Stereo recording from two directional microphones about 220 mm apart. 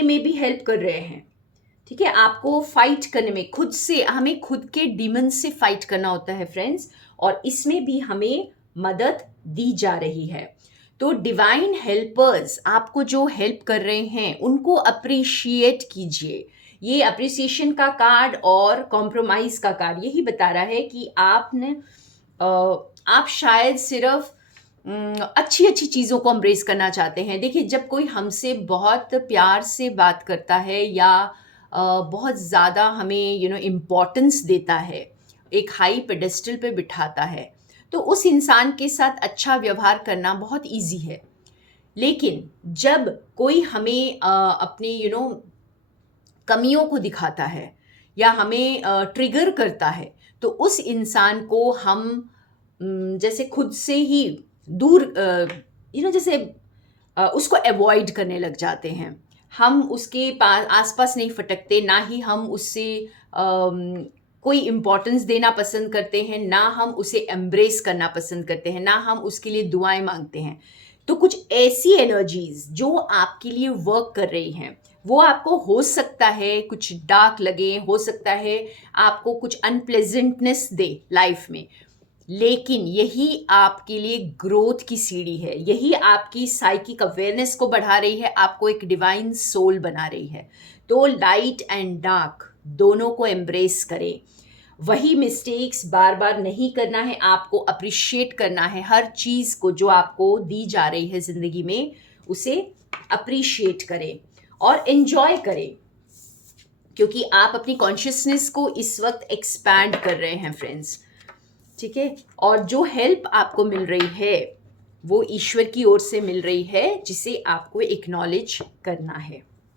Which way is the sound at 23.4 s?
40° left (ahead or behind).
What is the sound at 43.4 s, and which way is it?
Speech, 45° left (ahead or behind).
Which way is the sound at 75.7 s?
40° left (ahead or behind).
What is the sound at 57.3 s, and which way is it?
A woman's voice, 40° left (ahead or behind).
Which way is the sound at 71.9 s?
45° left (ahead or behind).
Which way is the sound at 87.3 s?
45° left (ahead or behind).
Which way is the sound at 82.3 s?
45° left (ahead or behind).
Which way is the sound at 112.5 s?
40° left (ahead or behind).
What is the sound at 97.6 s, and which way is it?
A woman's voice, 45° left (ahead or behind).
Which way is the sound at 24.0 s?
45° left (ahead or behind).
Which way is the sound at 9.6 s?
45° left (ahead or behind).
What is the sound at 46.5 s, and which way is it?
Speech, 45° left (ahead or behind).